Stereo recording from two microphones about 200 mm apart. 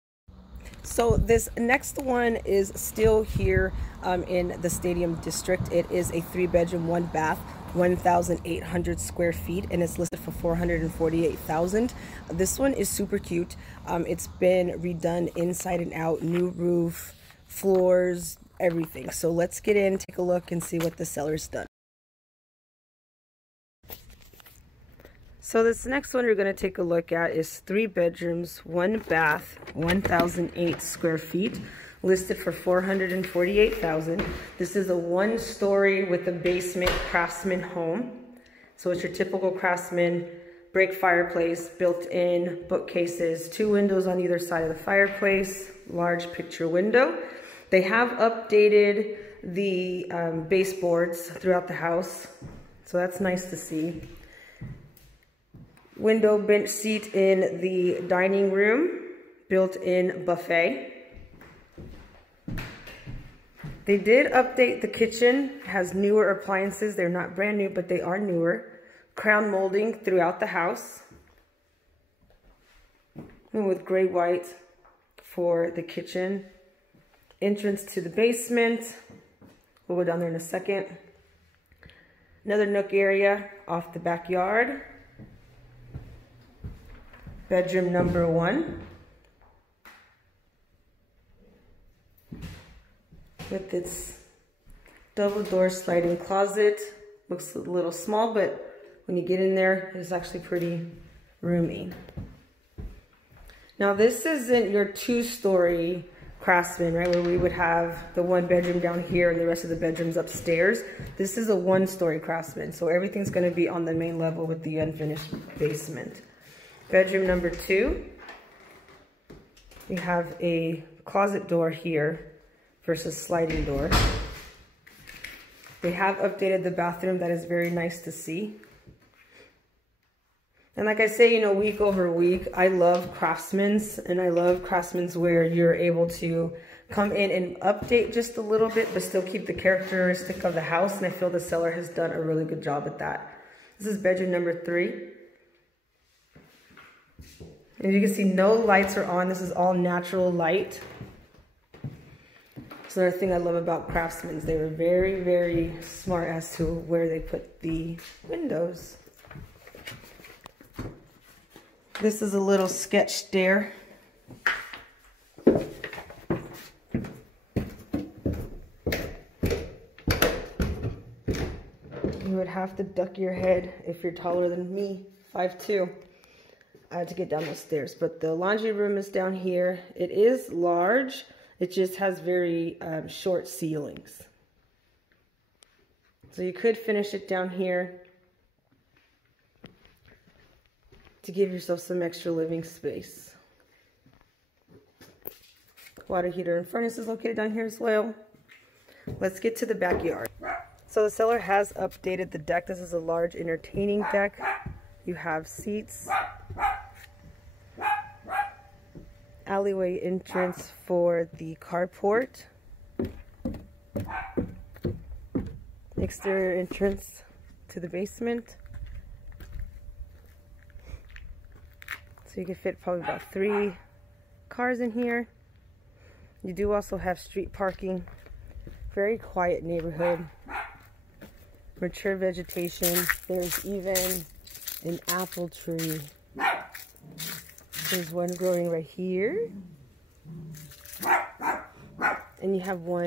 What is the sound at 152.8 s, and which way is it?
Speech, 15° right (ahead or behind).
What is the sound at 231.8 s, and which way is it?
Speech, 10° right (ahead or behind).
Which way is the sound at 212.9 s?
55° left (ahead or behind).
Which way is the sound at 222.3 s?
5° right (ahead or behind).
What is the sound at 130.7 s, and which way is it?
Speech, 15° right (ahead or behind).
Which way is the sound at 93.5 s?
10° right (ahead or behind).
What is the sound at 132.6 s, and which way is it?
Speech, 20° right (ahead or behind).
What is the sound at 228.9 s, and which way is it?
Speech, 15° right (ahead or behind).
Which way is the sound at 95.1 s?
10° right (ahead or behind).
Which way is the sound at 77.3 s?
10° right (ahead or behind).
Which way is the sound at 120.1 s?
15° right (ahead or behind).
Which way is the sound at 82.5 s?
5° right (ahead or behind).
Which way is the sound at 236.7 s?
65° left (ahead or behind).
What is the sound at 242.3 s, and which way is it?
Speech, 20° right (ahead or behind).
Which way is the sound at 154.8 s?
20° right (ahead or behind).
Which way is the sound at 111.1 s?
15° right (ahead or behind).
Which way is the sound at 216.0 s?
10° right (ahead or behind).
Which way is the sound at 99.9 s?
25° right (ahead or behind).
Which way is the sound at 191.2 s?
25° right (ahead or behind).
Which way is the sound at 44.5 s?
10° right (ahead or behind).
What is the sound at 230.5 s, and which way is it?
Dog, centre (ahead or behind).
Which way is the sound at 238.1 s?
25° right (ahead or behind).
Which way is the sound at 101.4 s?
15° right (ahead or behind).